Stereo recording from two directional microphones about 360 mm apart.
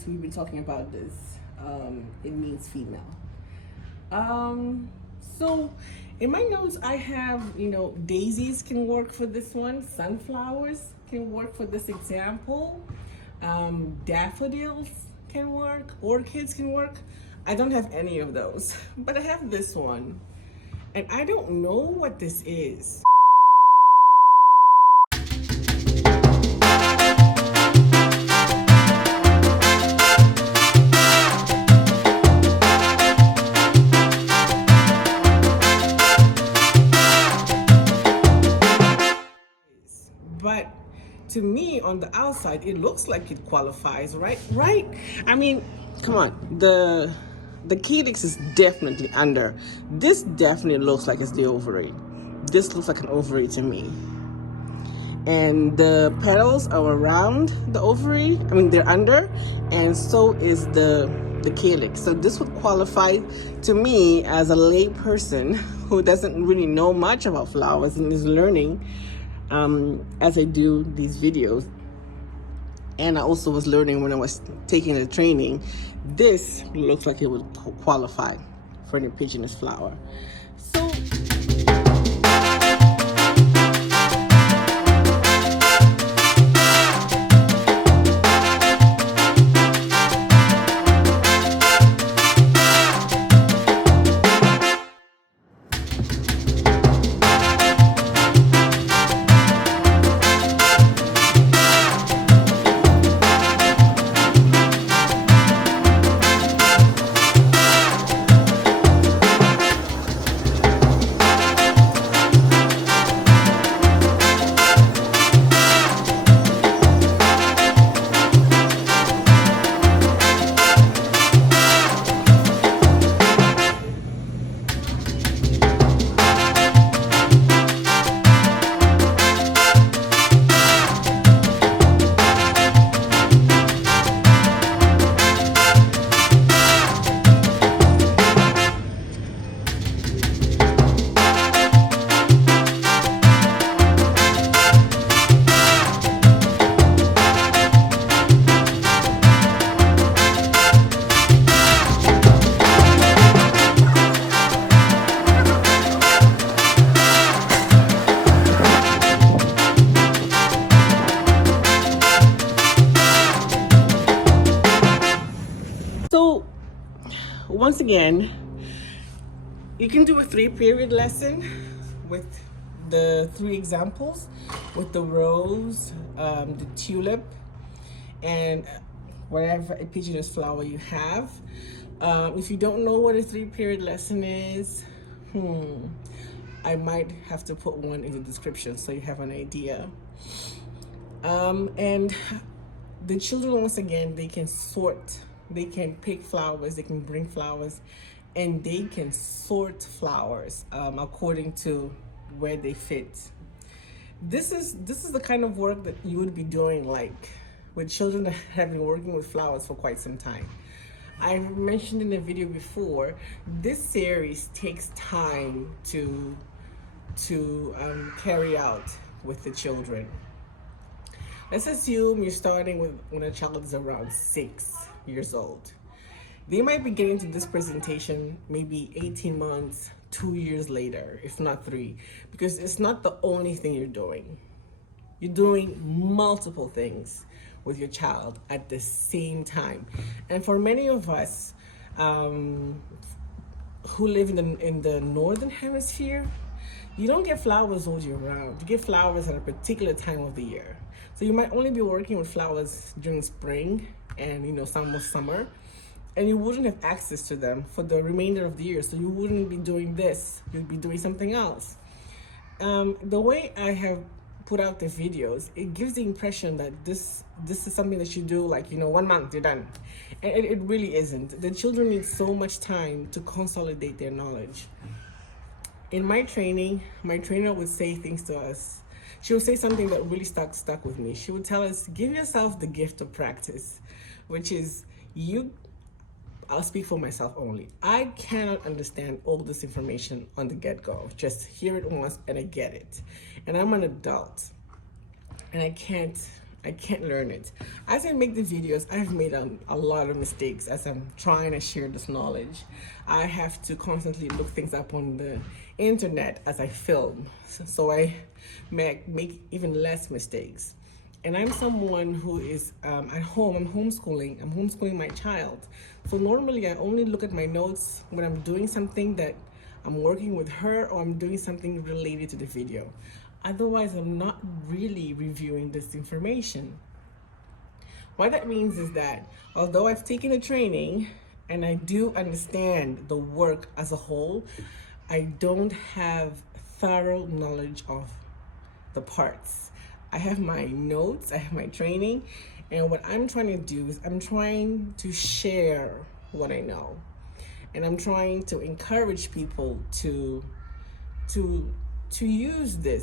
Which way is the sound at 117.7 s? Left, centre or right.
Centre.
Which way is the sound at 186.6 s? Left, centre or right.
Centre.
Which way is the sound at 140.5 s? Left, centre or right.
Centre.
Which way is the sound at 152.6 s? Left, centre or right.
Centre.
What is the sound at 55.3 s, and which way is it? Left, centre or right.
Speech, centre.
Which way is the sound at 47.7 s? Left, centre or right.
Centre.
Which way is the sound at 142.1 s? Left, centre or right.
Centre.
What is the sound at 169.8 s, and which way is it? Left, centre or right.
Speech, left.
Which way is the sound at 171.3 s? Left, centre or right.
Left.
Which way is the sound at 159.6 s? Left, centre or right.
Centre.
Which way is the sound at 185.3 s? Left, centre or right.
Left.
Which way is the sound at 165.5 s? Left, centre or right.
Centre.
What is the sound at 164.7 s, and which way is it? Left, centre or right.
Vehicle, centre.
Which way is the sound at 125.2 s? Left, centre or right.
Centre.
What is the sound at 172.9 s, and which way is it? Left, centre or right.
Speech, centre.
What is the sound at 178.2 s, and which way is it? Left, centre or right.
Speech, centre.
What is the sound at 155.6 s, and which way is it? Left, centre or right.
Music, centre.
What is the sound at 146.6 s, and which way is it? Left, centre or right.
Salsa music, centre.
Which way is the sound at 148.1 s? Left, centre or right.
Centre.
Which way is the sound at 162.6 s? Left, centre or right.
Centre.